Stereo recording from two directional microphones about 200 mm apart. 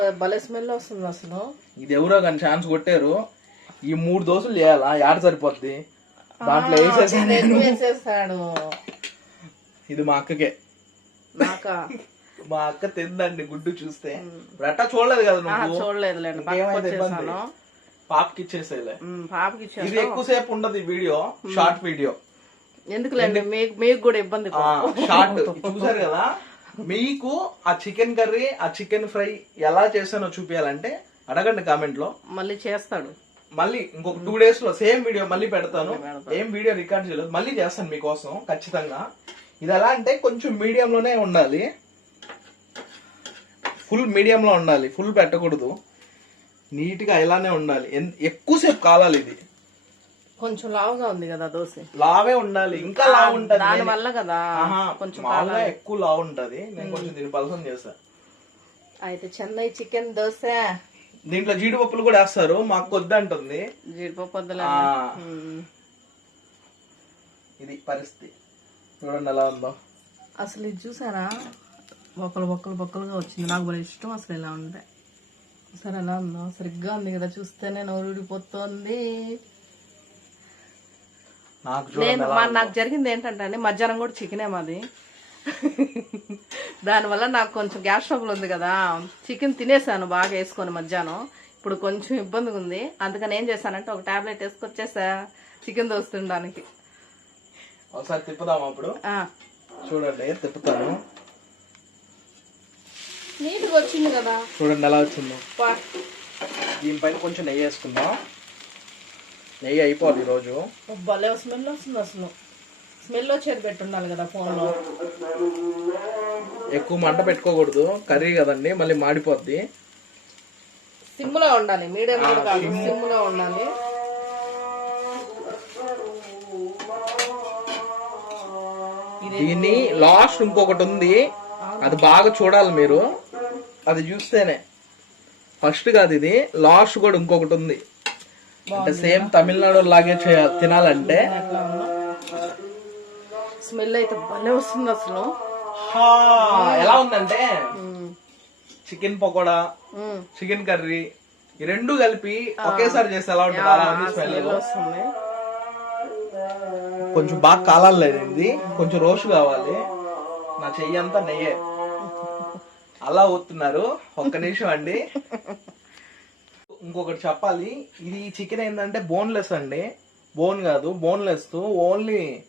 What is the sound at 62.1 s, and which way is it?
Speech, 50° left (ahead or behind).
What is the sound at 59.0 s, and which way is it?
A man's voice, 20° right (ahead or behind).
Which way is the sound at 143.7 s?
20° right (ahead or behind).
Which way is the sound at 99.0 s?
10° right (ahead or behind).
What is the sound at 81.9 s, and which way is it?
A woman's voice, 10° right (ahead or behind).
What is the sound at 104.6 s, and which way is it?
Speech, 45° left (ahead or behind).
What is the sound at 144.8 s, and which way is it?
Speech, centre (ahead or behind).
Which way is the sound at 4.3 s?
20° left (ahead or behind).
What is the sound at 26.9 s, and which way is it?
Speech, centre (ahead or behind).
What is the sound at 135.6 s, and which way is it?
Speech, 60° left (ahead or behind).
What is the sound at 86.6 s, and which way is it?
A woman's voice, 10° right (ahead or behind).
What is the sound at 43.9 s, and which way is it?
Speech, 45° left (ahead or behind).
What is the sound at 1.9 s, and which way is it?
Speech, 55° left (ahead or behind).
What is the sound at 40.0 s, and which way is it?
Speech, 20° left (ahead or behind).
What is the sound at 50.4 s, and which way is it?
Speech, 25° right (ahead or behind).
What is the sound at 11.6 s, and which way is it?
Speech, 20° right (ahead or behind).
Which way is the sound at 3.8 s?
45° left (ahead or behind).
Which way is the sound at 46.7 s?
40° left (ahead or behind).